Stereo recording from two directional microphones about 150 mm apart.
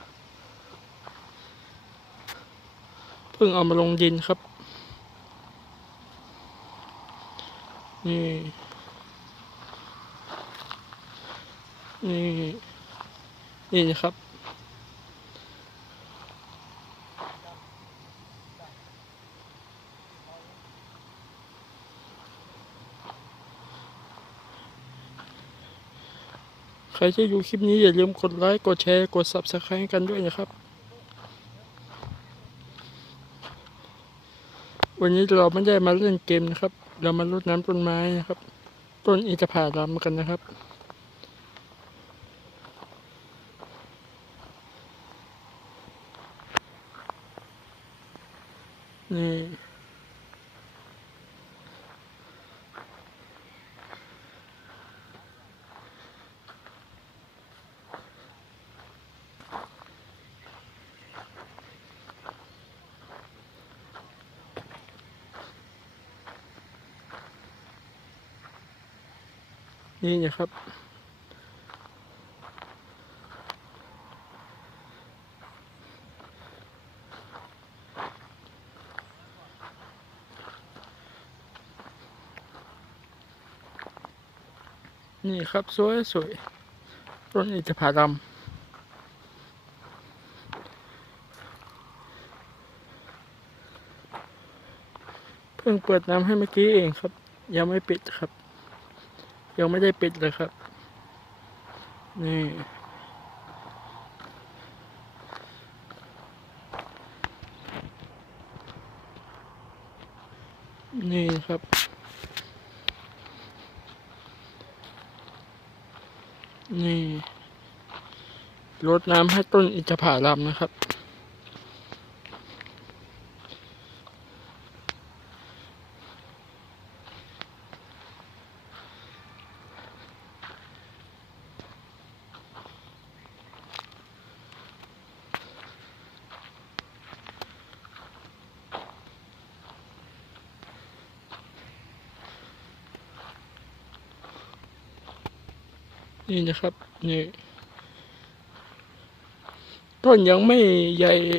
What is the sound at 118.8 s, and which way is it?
Speech, 25° left (ahead or behind).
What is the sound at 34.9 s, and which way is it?
Speech, 20° left (ahead or behind).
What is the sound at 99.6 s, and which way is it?
Speech, 15° left (ahead or behind).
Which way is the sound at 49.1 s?
20° left (ahead or behind).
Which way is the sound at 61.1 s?
10° left (ahead or behind).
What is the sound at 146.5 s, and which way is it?
Speech, 20° left (ahead or behind).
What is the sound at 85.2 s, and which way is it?
Speech, 15° left (ahead or behind).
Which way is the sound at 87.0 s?
10° left (ahead or behind).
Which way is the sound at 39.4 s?
25° left (ahead or behind).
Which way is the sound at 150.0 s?
25° left (ahead or behind).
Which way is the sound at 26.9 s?
30° left (ahead or behind).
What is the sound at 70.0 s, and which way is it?
Speech, 20° left (ahead or behind).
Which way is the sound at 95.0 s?
15° left (ahead or behind).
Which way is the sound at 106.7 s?
10° left (ahead or behind).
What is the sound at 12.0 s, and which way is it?
Speech, 25° left (ahead or behind).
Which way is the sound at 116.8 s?
15° left (ahead or behind).